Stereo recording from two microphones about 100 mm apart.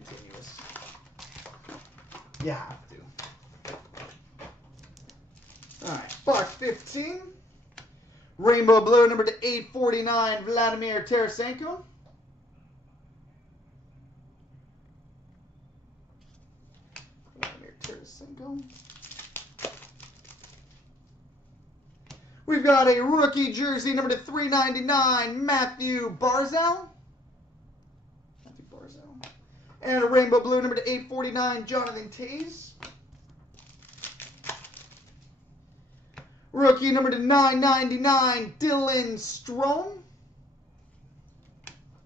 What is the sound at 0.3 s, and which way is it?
Typing, 20° left (ahead or behind).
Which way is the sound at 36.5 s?
35° left (ahead or behind).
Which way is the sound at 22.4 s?
30° left (ahead or behind).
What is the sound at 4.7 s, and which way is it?
Typewriter, centre (ahead or behind).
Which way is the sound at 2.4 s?
30° left (ahead or behind).